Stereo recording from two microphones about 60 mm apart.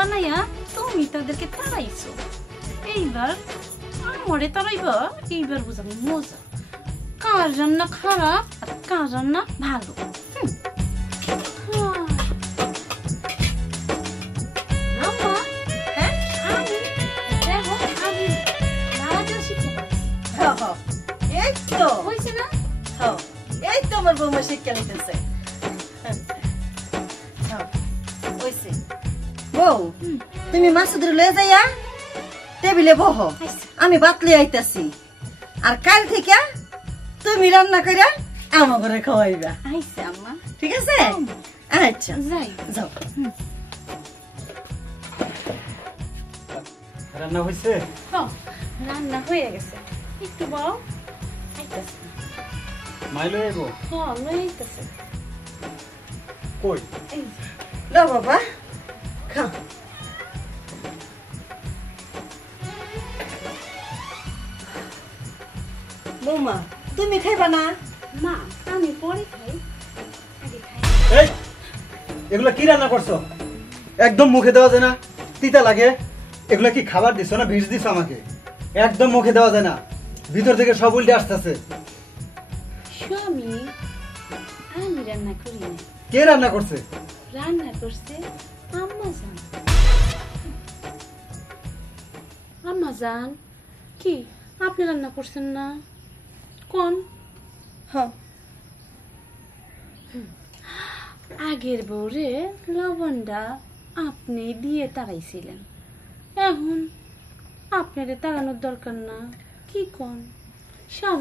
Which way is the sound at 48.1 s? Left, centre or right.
Right.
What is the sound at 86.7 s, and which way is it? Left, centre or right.
Speech, centre.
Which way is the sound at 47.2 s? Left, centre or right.
Centre.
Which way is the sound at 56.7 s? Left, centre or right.
Centre.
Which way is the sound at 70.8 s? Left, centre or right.
Centre.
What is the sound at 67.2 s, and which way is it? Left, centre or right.
A woman's voice, centre.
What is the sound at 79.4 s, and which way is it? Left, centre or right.
Speech, left.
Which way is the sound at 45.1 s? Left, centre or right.
Left.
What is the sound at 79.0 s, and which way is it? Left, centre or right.
A man's voice, centre.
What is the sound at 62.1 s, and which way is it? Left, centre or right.
Music, centre.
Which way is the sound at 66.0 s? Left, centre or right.
Centre.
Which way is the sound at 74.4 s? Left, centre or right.
Left.